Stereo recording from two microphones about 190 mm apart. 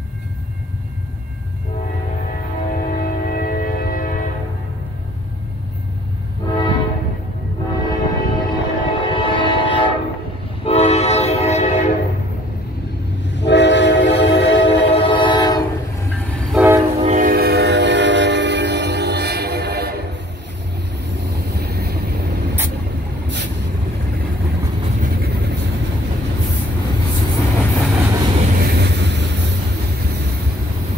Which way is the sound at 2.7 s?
45° left (ahead or behind).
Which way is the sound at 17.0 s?
35° right (ahead or behind).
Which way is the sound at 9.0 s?
25° left (ahead or behind).